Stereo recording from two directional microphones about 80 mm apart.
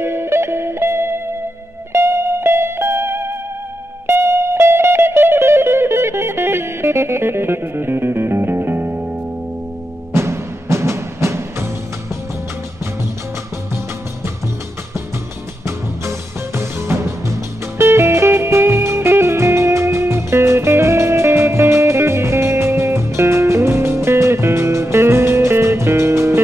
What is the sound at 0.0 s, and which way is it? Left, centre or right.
Music, right.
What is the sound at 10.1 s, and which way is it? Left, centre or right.
Timpani, right.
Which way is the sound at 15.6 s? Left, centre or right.
Right.